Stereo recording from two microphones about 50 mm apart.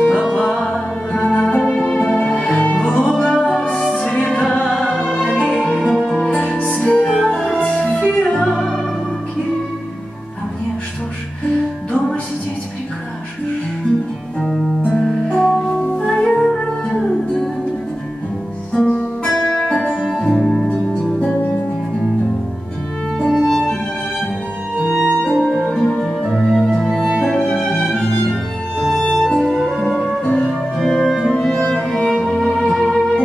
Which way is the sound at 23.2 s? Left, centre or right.
Centre.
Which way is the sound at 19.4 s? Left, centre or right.
Centre.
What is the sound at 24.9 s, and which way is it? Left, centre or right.
Music, centre.